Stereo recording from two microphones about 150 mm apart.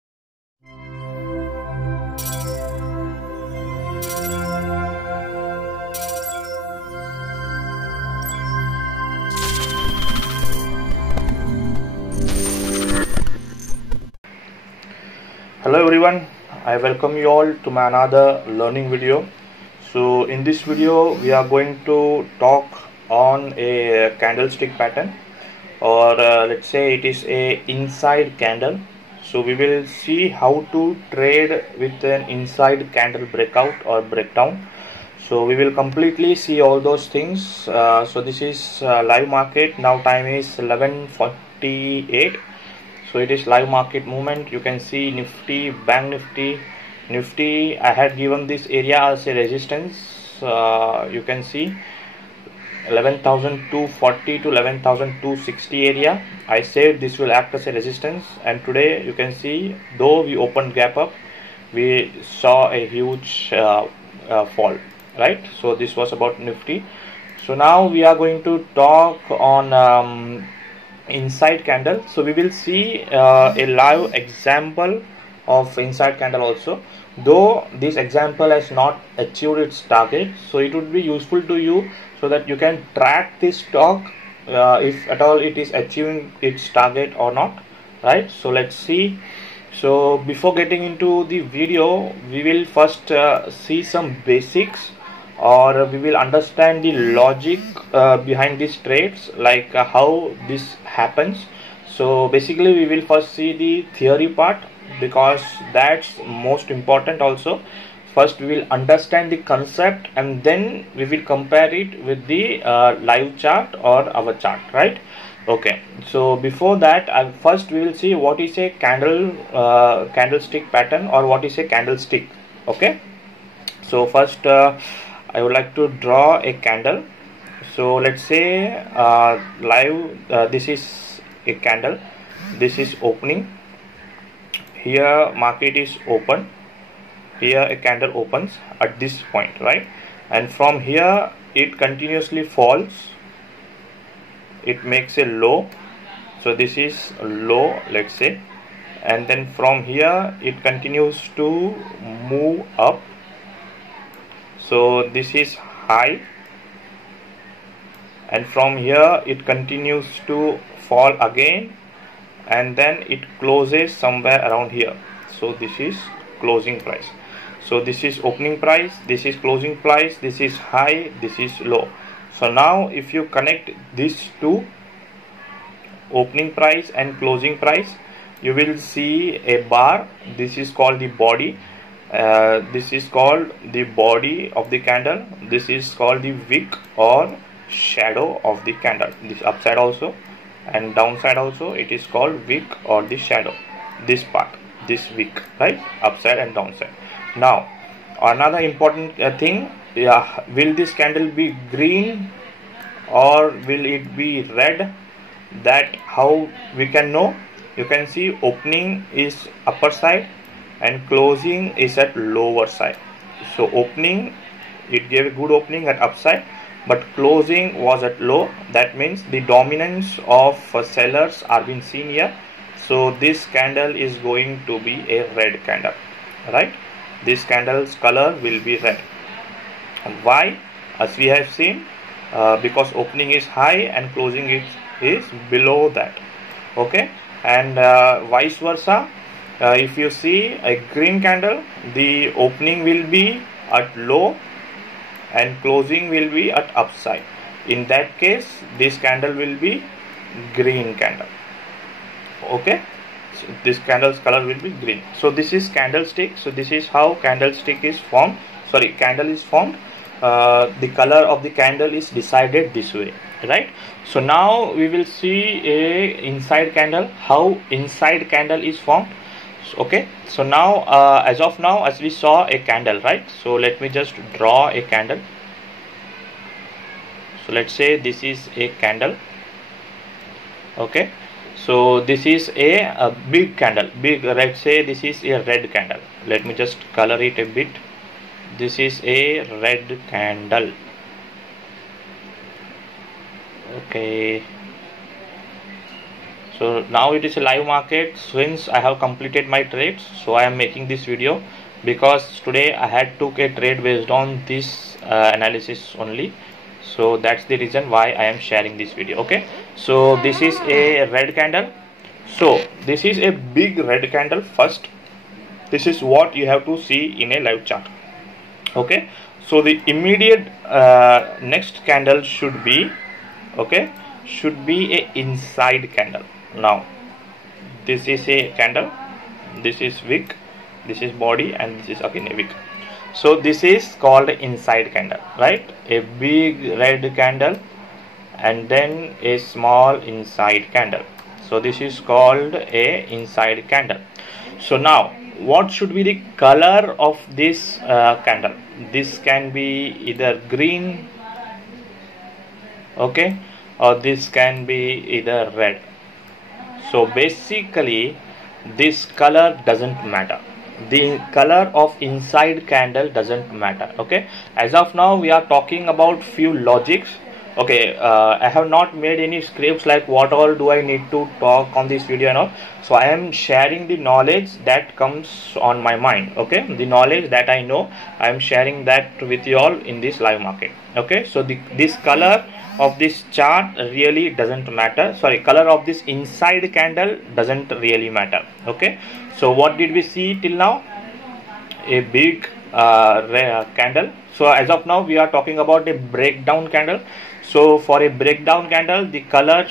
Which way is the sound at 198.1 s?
15° left (ahead or behind).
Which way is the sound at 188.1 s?
15° left (ahead or behind).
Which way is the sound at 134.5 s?
15° left (ahead or behind).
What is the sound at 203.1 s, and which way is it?
Speech, 15° left (ahead or behind).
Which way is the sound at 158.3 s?
15° left (ahead or behind).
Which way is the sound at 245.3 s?
15° left (ahead or behind).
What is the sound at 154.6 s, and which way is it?
Speech, 15° left (ahead or behind).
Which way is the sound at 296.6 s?
5° left (ahead or behind).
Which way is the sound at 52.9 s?
10° left (ahead or behind).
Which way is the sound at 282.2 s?
5° left (ahead or behind).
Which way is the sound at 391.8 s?
15° left (ahead or behind).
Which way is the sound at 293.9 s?
5° left (ahead or behind).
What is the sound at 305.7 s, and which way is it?
Speech, 5° left (ahead or behind).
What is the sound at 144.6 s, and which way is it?
Speech, 15° left (ahead or behind).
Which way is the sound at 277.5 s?
5° left (ahead or behind).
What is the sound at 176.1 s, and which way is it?
Speech, 15° left (ahead or behind).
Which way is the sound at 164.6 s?
15° left (ahead or behind).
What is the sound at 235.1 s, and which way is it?
Speech, 20° left (ahead or behind).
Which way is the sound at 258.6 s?
20° left (ahead or behind).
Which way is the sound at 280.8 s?
5° left (ahead or behind).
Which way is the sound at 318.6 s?
10° left (ahead or behind).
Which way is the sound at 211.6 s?
15° left (ahead or behind).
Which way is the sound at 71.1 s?
15° left (ahead or behind).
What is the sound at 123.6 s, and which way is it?
Speech, 15° left (ahead or behind).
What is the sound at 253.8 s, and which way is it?
Speech, 15° left (ahead or behind).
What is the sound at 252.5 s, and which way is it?
Speech, 15° left (ahead or behind).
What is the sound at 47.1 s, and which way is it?
Speech, 15° left (ahead or behind).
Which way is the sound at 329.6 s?
10° left (ahead or behind).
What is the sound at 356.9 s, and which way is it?
Speech, 10° left (ahead or behind).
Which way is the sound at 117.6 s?
15° left (ahead or behind).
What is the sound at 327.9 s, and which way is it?
Speech, 10° left (ahead or behind).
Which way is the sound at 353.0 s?
10° left (ahead or behind).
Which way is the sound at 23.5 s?
15° left (ahead or behind).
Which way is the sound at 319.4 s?
10° left (ahead or behind).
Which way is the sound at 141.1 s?
15° left (ahead or behind).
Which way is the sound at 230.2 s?
15° left (ahead or behind).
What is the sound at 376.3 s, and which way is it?
Speech, 15° left (ahead or behind).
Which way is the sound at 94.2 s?
15° left (ahead or behind).